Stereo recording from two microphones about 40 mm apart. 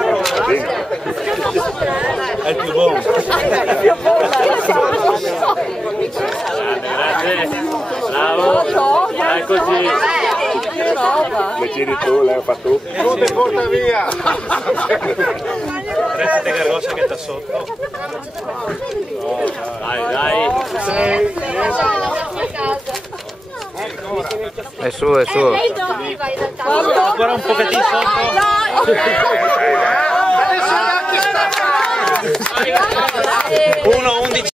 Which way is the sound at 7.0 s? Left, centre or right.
Left.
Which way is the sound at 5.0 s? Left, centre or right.
Left.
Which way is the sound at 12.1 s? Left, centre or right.
Left.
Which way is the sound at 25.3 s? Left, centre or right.
Right.